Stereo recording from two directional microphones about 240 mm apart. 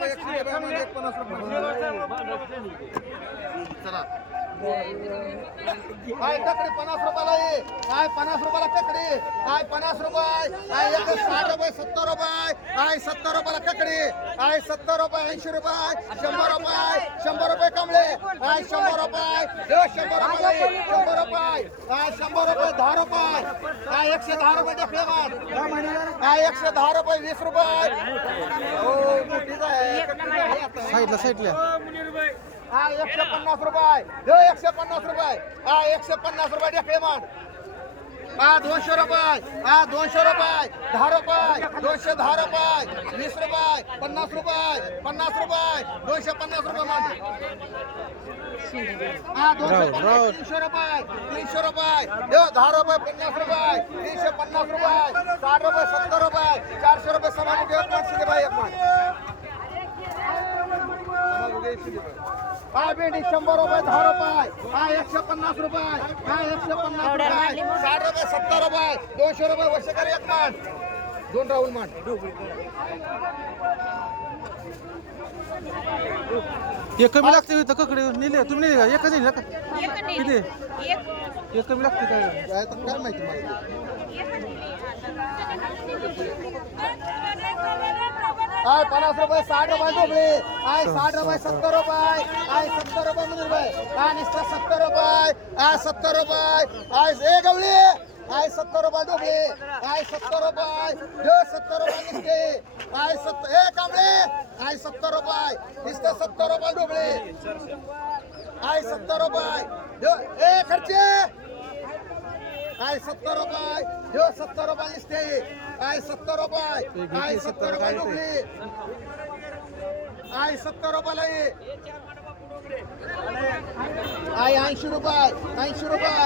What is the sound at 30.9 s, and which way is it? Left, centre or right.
Speech, right.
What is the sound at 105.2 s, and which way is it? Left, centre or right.
Chatter, centre.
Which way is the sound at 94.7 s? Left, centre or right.
Centre.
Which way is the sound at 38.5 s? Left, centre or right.
Centre.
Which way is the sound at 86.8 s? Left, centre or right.
Centre.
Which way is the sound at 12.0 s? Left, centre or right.
Centre.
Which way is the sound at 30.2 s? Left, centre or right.
Right.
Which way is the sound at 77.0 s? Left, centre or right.
Right.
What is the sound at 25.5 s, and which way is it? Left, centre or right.
A man's voice, centre.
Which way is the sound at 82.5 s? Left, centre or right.
Centre.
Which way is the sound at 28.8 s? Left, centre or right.
Right.